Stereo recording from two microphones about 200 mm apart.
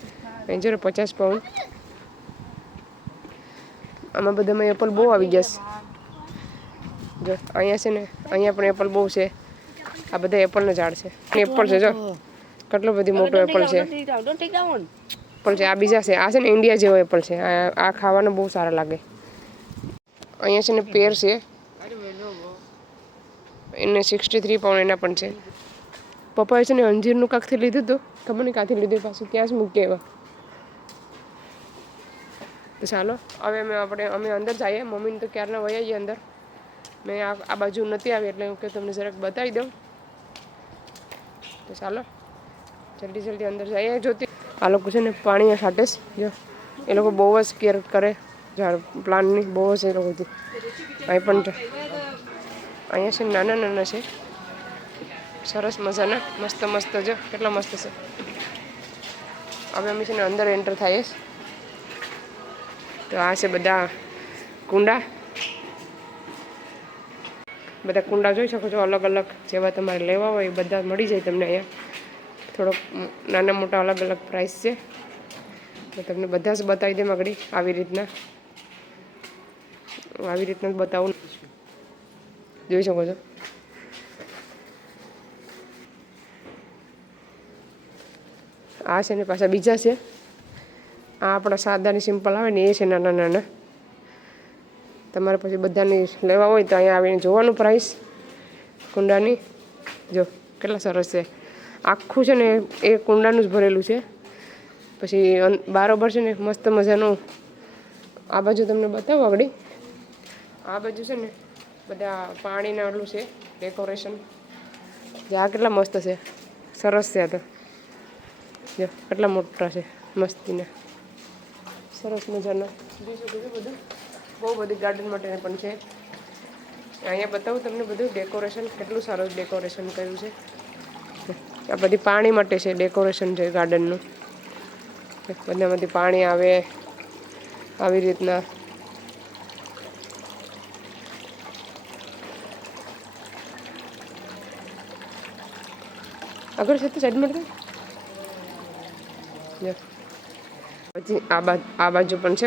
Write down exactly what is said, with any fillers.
જો પચાસ પાઉન્ડ. આમાં બધામાં એપલ બહુ આવી ગયા છે. જો અહીંયા છે ને, અહીંયા પણ એપલ બહુ છે. આ બધા એપલના ઝાડ છે. એપલ છે જો કેટલો બધી મોટો એપલ છે. એપલ છે આ બીજા છે. આ છે ને ઇન્ડિયા જેવો એપલ છે. આ ખાવાનો બહુ સારા લાગે. અહીંયા છે ને પેર છે, એને સિક્સટી થ્રી પાઉન્ડ એના પણ છે. પપ્પાએ છે ને અંજીરનું કાંકથી લીધું હતું, ખબર નહીં કાંથી લીધું, પાછું ત્યાં જ મૂકી એવા. તો ચાલો હવે અમે આપણે અમે અંદર જઈએ. મમ્મીને તો ક્યારના વહી આવીએ અંદર. મેં આ આ બાજુ નથી આવી એટલે હું કે તમને જરાક બતાવી દઉં. તો ચાલો જલ્દી જલ્દી અંદર જઈએ. જોતી આ લોકો છે ને પાણી છાંટે છે. જો એ લોકો બહુ જ કેર કરે ઝાડ પ્લાન્ટની, બહુ જ એ લોકોથી. અહીં પણ અહીંયા છે નાના નાના છે, સરસ મજાના, મસ્ત મસ્ત. જો કેટલા મસ્ત છે. હવે અમે છે ને અંદર એન્ટર થઈએ. તો આ છે બધા કુંડા. બધા કુંડા જોઈ શકો છો, અલગ અલગ જેવા તમારે લેવા હોય એ બધા મળી જાય તમને અહીંયા. થોડોક નાના મોટા અલગ અલગ પ્રાઇસ છે. તો તમને બધા જ બતાવી દે મગડી. આવી રીતના આવી રીતના બતાવું, જોઈ શકો છો. આ છે ને પાછા બીજા છે. આ આપણા સાદાની સિમ્પલ આવે ને એ છે નાના નાના. તમારે પછી બધાની લેવા હોય તો અહીંયા આવીને જોવાનું પ્રાઇસ કુંડાની. જો કેટલા સરસ છે. આખું છે ને એ કુંડાનું જ ભરેલું છે. પછી બારોબર છે ને મસ્ત મજાનું. આ બાજુ તમને બતાવો આગળ. આ બાજુ છે ને બધા પાણીના આટલું છે ડેકોરેશન. જે આ કેટલા મસ્ત છે, સરસ છે. આ તો જો કેટલા મોટા છે, મસ્તીના, સરસ મજાના. જોઈ શકો છો બધું. બહુ બધી ગાર્ડન માટે પણ છે. અહીંયા બતાવું તમને બધું ડેકોરેશન, કેટલું સારું ડેકોરેશન કર્યું છે. આ બધી પાણી માટે છે ડેકોરેશન છે ગાર્ડનનું. બધામાંથી પાણી આવે આવી રીતના. આગળ છે તો સાઈડમાં પછી આ બાજુ આ બાજુ પણ છે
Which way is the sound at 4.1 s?
10° left (ahead or behind).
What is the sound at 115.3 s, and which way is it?
Speech, 15° left (ahead or behind).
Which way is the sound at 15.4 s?
5° right (ahead or behind).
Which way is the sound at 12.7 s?
Centre (ahead or behind).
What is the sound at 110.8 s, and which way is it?
Speech, 10° right (ahead or behind).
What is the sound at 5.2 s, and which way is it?
Speech, 5° right (ahead or behind).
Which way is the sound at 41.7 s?
Centre (ahead or behind).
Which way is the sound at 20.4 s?
20° left (ahead or behind).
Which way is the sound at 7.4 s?
10° right (ahead or behind).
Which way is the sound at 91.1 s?
15° right (ahead or behind).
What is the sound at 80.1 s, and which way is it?
Speech, 10° left (ahead or behind).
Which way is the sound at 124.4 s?
10° right (ahead or behind).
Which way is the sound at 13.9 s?
45° right (ahead or behind).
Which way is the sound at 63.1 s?
10° left (ahead or behind).